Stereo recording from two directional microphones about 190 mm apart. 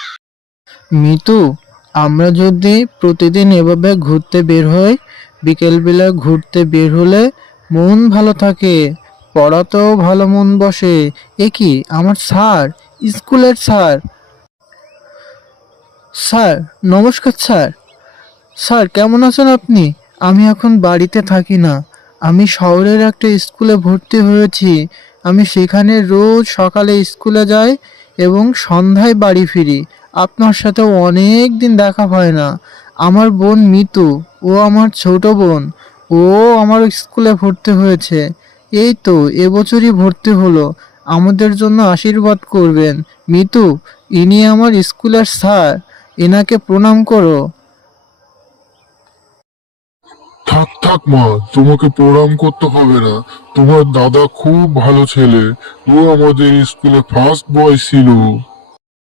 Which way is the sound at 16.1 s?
25° left (ahead or behind).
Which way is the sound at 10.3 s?
10° left (ahead or behind).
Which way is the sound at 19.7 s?
20° left (ahead or behind).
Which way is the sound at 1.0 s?
30° left (ahead or behind).